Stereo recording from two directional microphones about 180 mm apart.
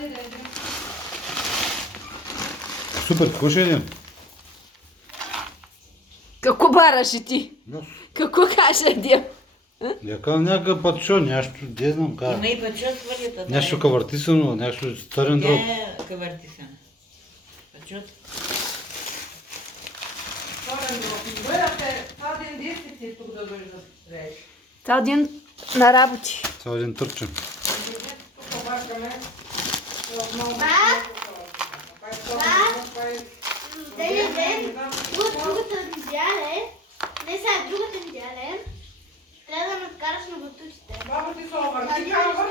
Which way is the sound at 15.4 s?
50° right (ahead or behind).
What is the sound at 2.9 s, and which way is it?
Speech, 20° left (ahead or behind).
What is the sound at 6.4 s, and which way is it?
Speech, 10° left (ahead or behind).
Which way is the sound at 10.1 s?
10° left (ahead or behind).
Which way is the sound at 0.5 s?
5° left (ahead or behind).